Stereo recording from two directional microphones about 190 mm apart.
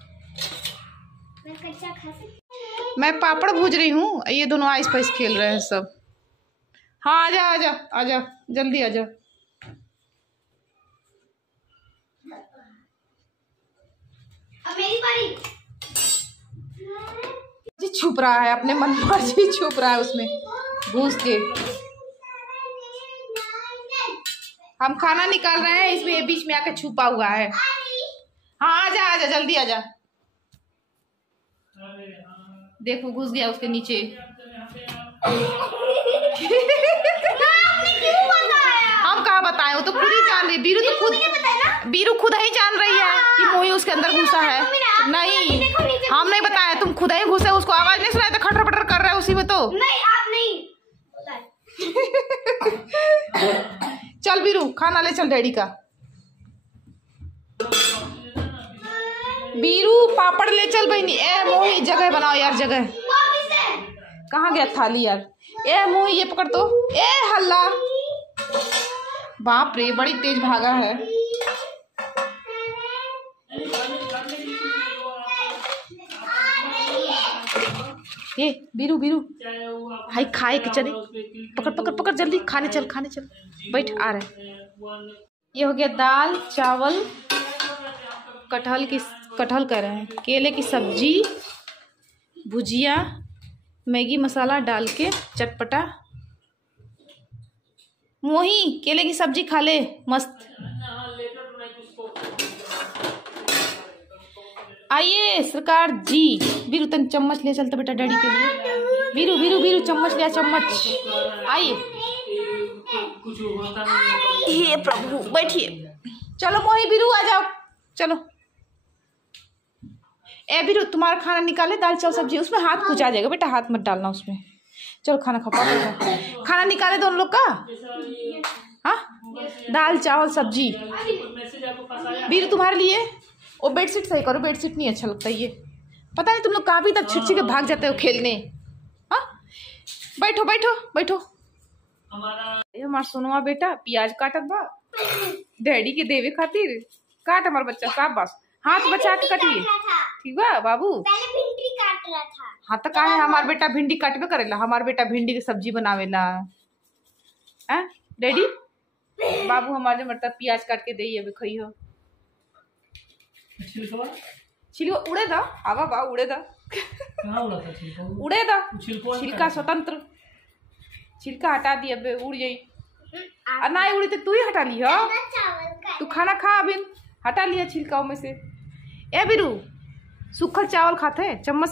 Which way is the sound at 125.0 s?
25° left (ahead or behind).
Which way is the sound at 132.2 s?
15° left (ahead or behind).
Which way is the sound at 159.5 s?
5° right (ahead or behind).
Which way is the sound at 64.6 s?
20° left (ahead or behind).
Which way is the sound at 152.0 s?
25° right (ahead or behind).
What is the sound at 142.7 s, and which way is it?
A woman's voice, 5° right (ahead or behind).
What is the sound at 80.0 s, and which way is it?
Speech, centre (ahead or behind).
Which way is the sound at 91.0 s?
Centre (ahead or behind).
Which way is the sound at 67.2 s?
15° left (ahead or behind).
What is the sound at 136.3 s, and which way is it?
A woman's voice, 20° left (ahead or behind).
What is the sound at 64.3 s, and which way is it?
A child's voice, 10° left (ahead or behind).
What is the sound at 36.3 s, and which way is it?
Snicker, centre (ahead or behind).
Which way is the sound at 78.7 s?
25° left (ahead or behind).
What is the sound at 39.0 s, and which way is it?
A woman's voice, centre (ahead or behind).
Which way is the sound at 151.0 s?
40° right (ahead or behind).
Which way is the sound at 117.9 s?
5° left (ahead or behind).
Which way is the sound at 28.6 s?
5° right (ahead or behind).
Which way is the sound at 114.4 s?
10° left (ahead or behind).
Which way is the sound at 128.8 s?
5° left (ahead or behind).